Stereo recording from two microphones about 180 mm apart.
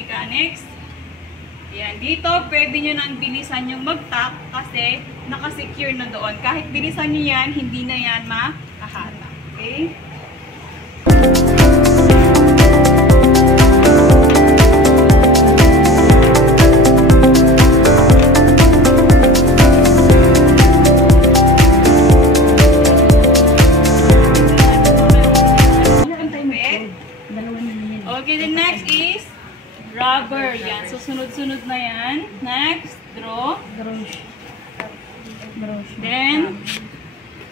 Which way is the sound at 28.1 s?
20° right (ahead or behind).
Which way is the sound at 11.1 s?
Centre (ahead or behind).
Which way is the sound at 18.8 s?
Centre (ahead or behind).